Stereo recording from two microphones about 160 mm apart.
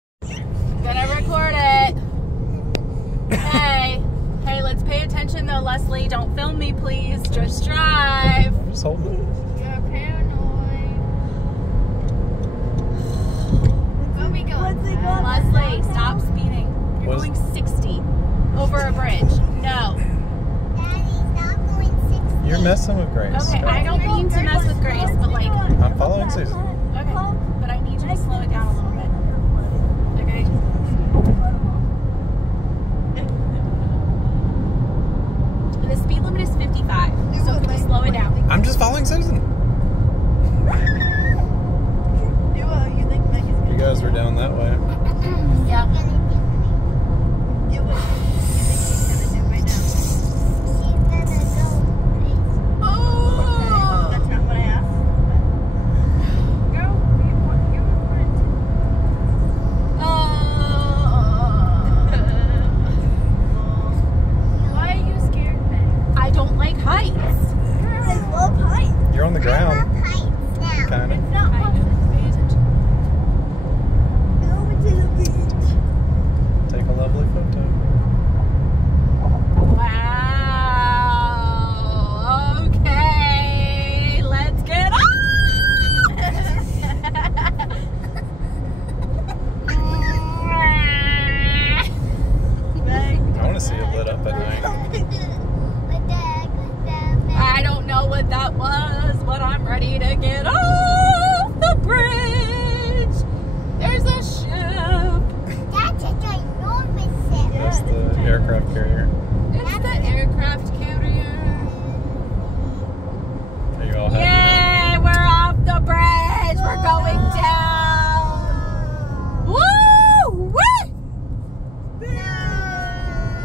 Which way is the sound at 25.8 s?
45° left (ahead or behind).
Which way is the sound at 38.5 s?
45° left (ahead or behind).